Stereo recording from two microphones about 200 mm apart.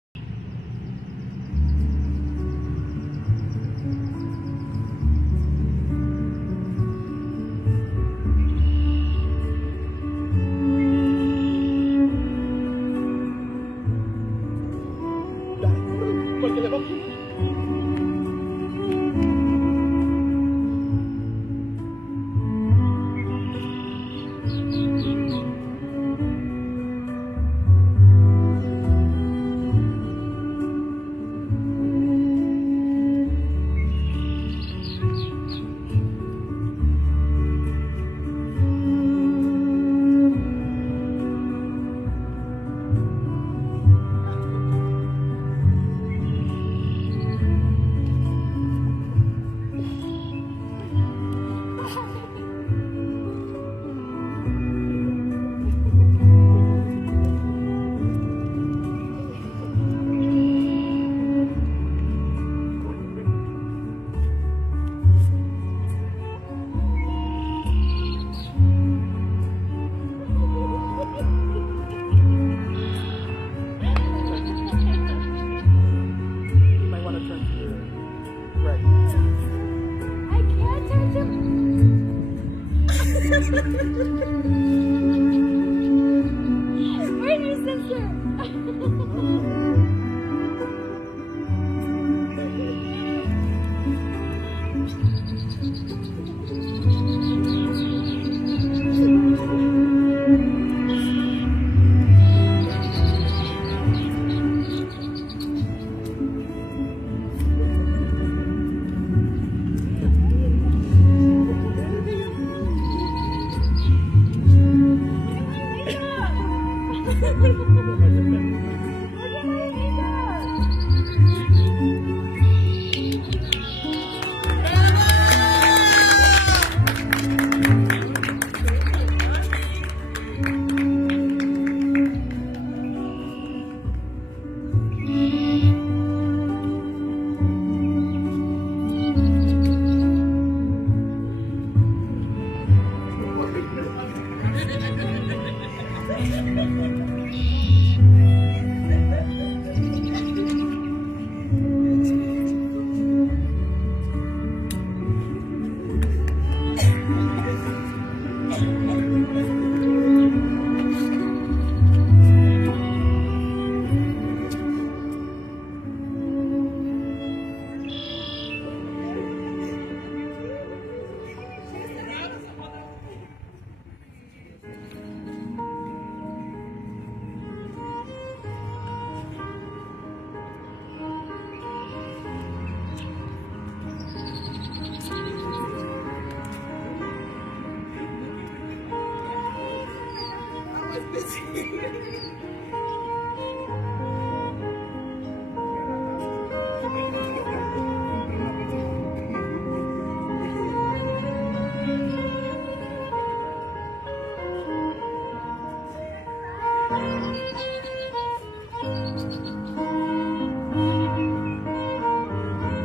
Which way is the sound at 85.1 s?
15° left (ahead or behind).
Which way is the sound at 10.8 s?
5° left (ahead or behind).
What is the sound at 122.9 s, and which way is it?
Music, 65° left (ahead or behind).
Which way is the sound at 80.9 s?
Centre (ahead or behind).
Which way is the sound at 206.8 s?
20° left (ahead or behind).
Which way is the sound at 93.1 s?
15° left (ahead or behind).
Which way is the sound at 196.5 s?
20° left (ahead or behind).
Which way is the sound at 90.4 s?
15° left (ahead or behind).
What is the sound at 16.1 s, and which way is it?
Music, 15° left (ahead or behind).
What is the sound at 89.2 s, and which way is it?
Cello, 15° left (ahead or behind).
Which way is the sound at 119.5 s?
15° left (ahead or behind).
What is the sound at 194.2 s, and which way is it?
Music, 20° left (ahead or behind).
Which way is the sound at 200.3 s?
15° left (ahead or behind).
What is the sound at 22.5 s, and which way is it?
Music, 15° left (ahead or behind).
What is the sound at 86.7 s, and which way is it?
Music, centre (ahead or behind).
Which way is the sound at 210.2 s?
15° left (ahead or behind).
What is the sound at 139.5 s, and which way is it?
Music, 10° left (ahead or behind).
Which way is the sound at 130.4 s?
55° left (ahead or behind).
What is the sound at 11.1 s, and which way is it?
Music, 15° left (ahead or behind).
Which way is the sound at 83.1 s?
65° left (ahead or behind).